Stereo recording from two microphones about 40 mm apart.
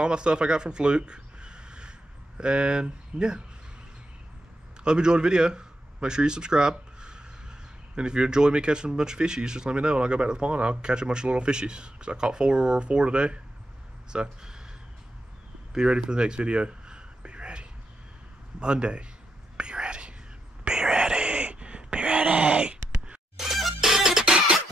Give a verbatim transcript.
All my stuff I got from Fluke. And yeah, hope you enjoyed the video. Make sure you subscribe. And if you enjoy me catching a bunch of fishies, just let me know and I'll go back to the pond. I'll catch a bunch of little fishies because I caught four or four today. So be ready for the next video. Be ready. Monday. Be ready. Be ready. Be ready.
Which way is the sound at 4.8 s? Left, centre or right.
Right.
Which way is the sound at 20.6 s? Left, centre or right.
Right.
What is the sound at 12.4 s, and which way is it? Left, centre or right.
Speech, right.